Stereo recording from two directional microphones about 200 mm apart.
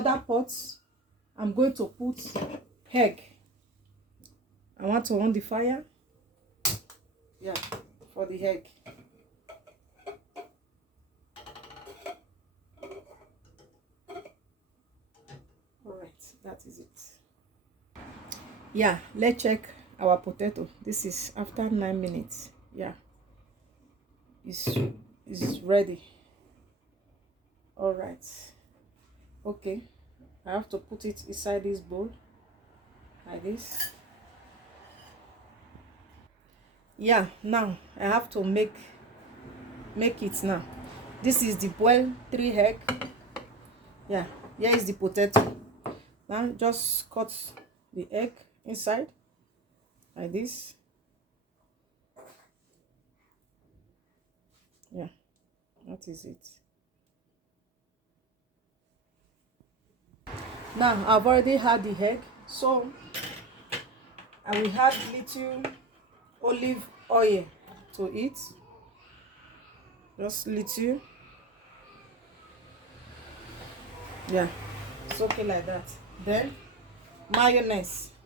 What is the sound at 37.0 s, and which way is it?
Speech, 35° right (ahead or behind).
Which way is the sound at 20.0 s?
35° right (ahead or behind).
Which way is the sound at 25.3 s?
25° right (ahead or behind).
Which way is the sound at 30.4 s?
20° right (ahead or behind).